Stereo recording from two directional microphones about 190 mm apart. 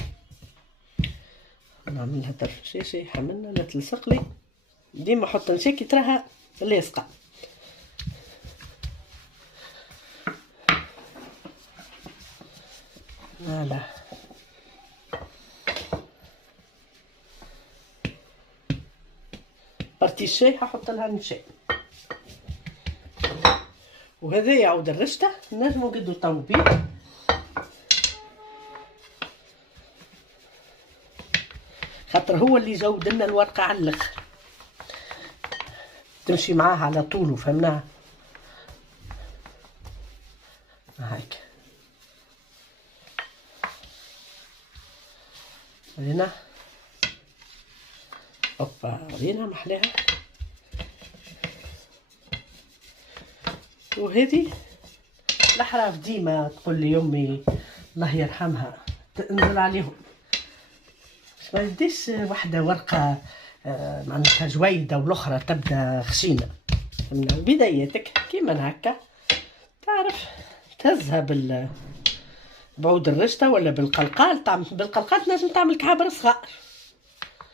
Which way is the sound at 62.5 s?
20° left (ahead or behind).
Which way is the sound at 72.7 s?
35° left (ahead or behind).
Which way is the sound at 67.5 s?
40° left (ahead or behind).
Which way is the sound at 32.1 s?
35° left (ahead or behind).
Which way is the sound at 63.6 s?
10° left (ahead or behind).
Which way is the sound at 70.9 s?
35° left (ahead or behind).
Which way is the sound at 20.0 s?
40° left (ahead or behind).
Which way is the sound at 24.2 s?
45° left (ahead or behind).